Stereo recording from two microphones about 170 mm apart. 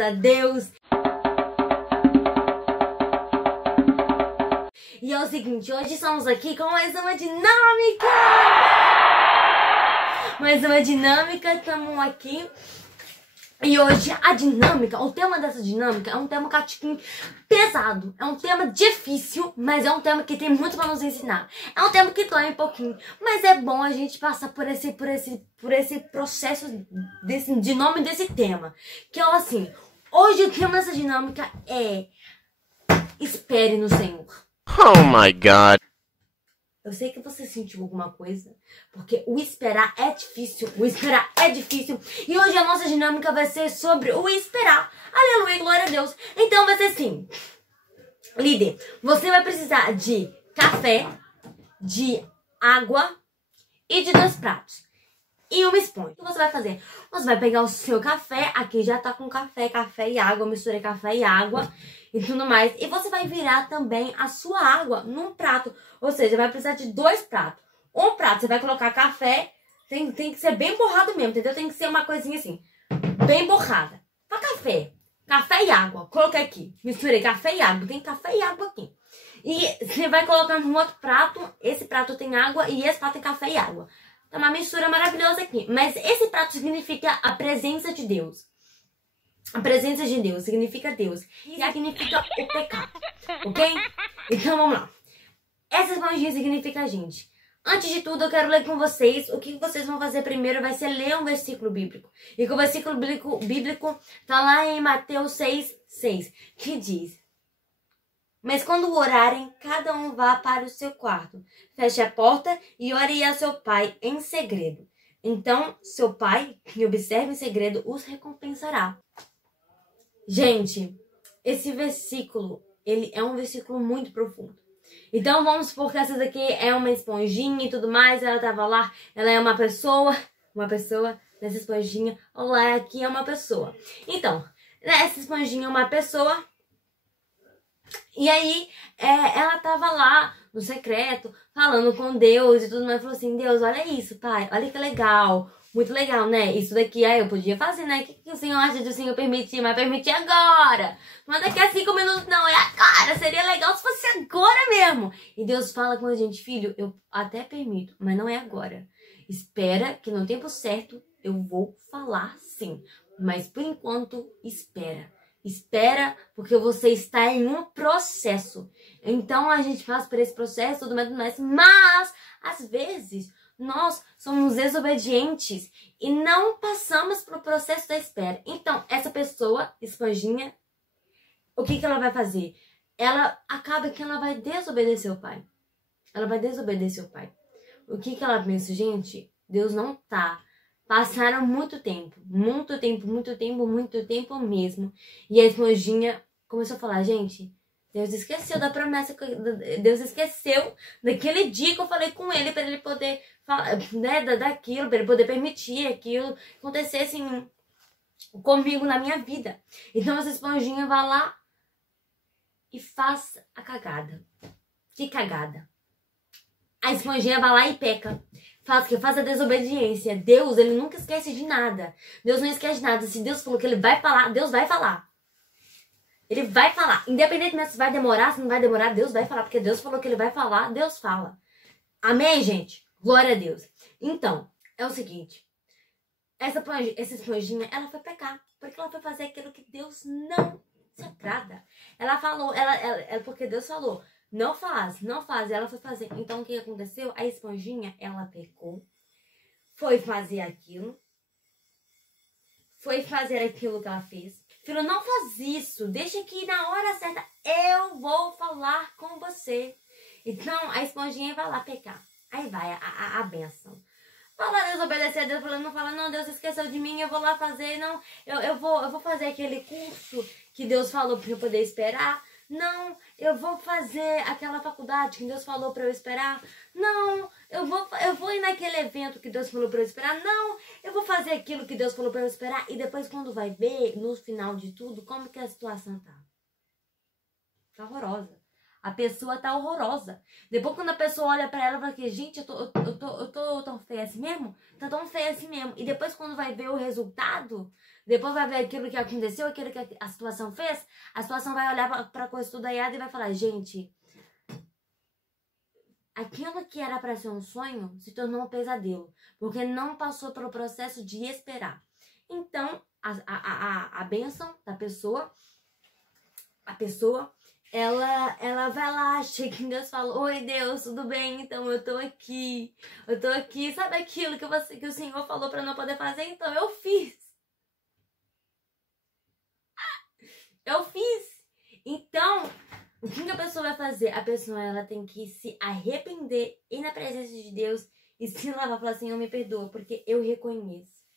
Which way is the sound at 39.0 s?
5° right (ahead or behind).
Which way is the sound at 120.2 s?
5° right (ahead or behind).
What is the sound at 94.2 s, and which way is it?
A woman's voice, 10° right (ahead or behind).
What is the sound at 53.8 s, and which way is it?
A woman's voice, 5° right (ahead or behind).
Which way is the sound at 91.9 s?
Centre (ahead or behind).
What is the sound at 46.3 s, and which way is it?
A woman's voice, centre (ahead or behind).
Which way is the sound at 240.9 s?
5° right (ahead or behind).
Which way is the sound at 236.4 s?
5° right (ahead or behind).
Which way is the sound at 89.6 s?
10° right (ahead or behind).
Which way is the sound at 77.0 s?
10° right (ahead or behind).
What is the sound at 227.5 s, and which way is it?
A woman's voice, 10° right (ahead or behind).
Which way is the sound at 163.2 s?
5° right (ahead or behind).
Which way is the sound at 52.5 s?
5° right (ahead or behind).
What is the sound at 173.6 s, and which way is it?
A woman's voice, centre (ahead or behind).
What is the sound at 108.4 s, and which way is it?
Speech, centre (ahead or behind).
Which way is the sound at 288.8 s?
10° right (ahead or behind).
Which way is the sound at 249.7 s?
10° right (ahead or behind).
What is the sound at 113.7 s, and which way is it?
A woman's voice, centre (ahead or behind).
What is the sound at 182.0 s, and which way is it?
A woman's voice, 5° right (ahead or behind).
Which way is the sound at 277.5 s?
Centre (ahead or behind).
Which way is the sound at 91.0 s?
10° right (ahead or behind).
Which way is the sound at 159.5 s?
5° right (ahead or behind).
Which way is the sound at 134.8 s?
Centre (ahead or behind).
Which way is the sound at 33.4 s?
5° right (ahead or behind).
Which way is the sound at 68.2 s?
20° right (ahead or behind).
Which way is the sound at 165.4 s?
Centre (ahead or behind).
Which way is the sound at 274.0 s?
5° right (ahead or behind).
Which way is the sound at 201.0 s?
5° right (ahead or behind).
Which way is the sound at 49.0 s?
5° right (ahead or behind).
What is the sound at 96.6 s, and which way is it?
A woman's voice, 5° right (ahead or behind).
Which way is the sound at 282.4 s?
Centre (ahead or behind).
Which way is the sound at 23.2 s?
Centre (ahead or behind).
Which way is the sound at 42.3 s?
Centre (ahead or behind).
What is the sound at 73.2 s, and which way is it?
A woman's voice, 20° right (ahead or behind).